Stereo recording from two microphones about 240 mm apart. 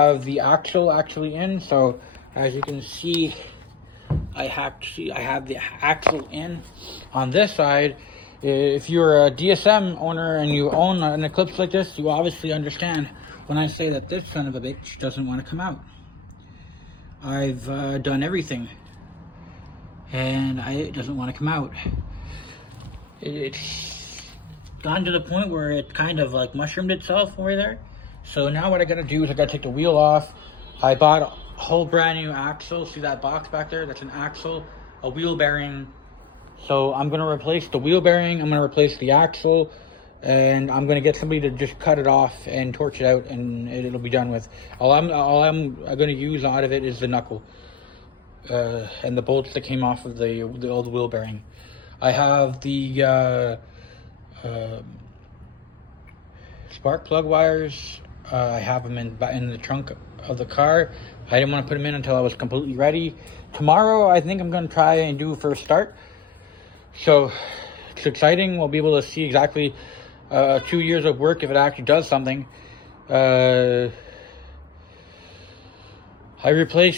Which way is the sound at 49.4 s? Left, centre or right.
Centre.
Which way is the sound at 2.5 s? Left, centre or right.
Centre.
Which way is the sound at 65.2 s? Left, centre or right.
Centre.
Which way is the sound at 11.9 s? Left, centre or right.
Left.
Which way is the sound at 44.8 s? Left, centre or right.
Left.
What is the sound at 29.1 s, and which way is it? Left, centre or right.
Speech, centre.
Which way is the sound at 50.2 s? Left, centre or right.
Centre.